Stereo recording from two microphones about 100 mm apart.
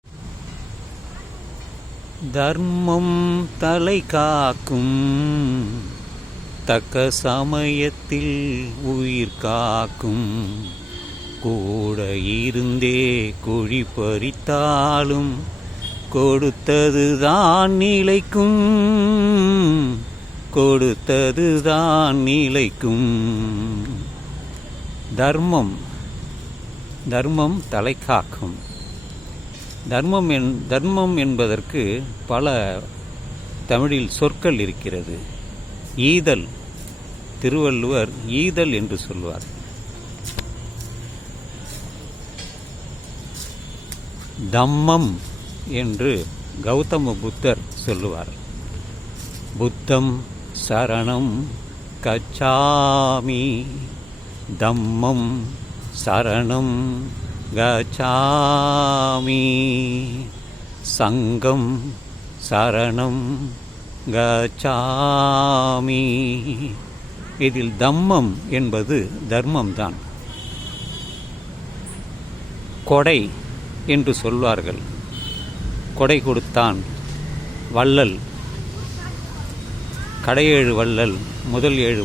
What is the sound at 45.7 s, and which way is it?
Speech, 5° left (ahead or behind).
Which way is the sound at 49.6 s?
15° left (ahead or behind).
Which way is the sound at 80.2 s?
5° left (ahead or behind).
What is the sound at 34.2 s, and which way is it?
Mantra, 10° left (ahead or behind).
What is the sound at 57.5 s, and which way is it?
Speech, centre (ahead or behind).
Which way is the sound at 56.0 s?
5° left (ahead or behind).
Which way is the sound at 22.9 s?
25° left (ahead or behind).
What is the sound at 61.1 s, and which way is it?
Speech, 30° left (ahead or behind).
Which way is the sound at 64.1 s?
5° left (ahead or behind).